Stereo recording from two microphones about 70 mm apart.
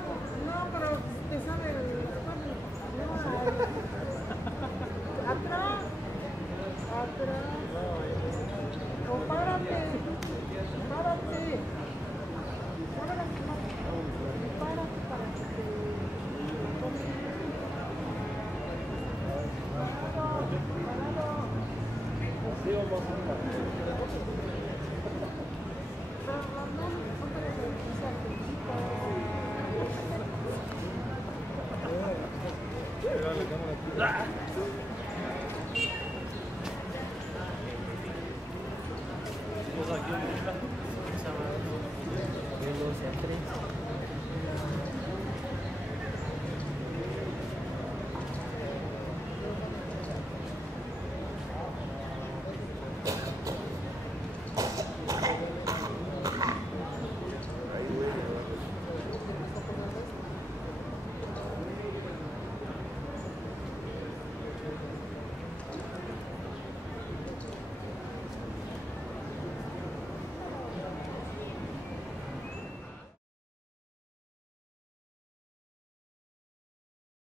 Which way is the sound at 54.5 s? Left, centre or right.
Right.